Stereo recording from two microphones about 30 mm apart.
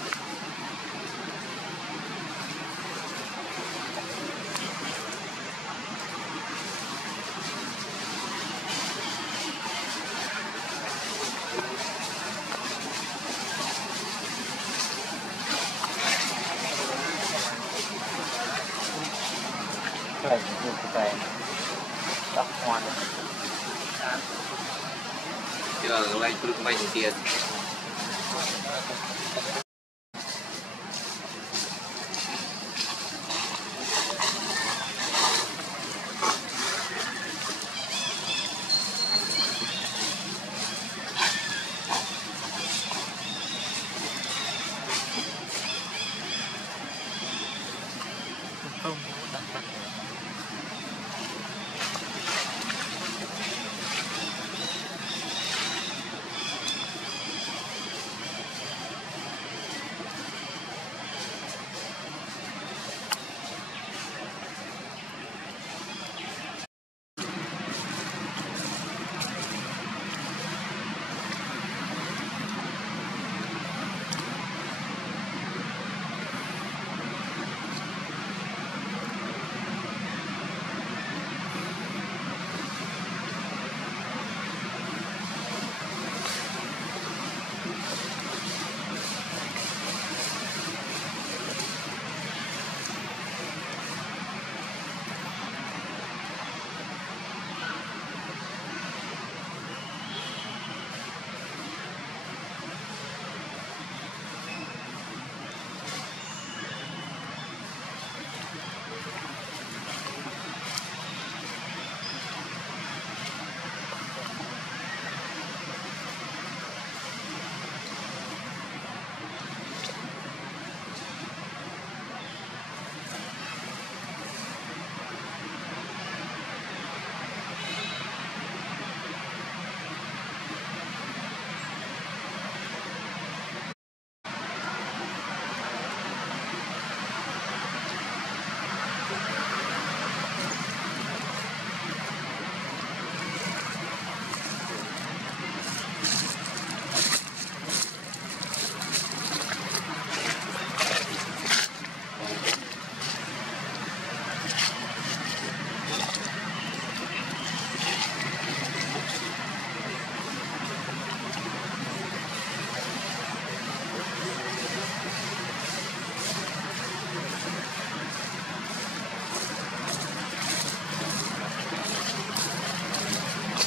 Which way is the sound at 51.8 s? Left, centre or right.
Centre.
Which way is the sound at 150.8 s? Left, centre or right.
Centre.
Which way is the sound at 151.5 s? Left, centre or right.
Left.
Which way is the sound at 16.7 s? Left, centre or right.
Centre.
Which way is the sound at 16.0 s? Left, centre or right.
Centre.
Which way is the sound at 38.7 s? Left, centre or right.
Right.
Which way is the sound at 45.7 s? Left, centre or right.
Right.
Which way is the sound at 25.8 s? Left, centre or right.
Centre.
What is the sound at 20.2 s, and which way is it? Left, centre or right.
Speech, centre.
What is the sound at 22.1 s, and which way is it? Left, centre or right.
Vehicle, centre.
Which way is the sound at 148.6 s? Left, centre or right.
Right.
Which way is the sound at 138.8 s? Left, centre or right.
Centre.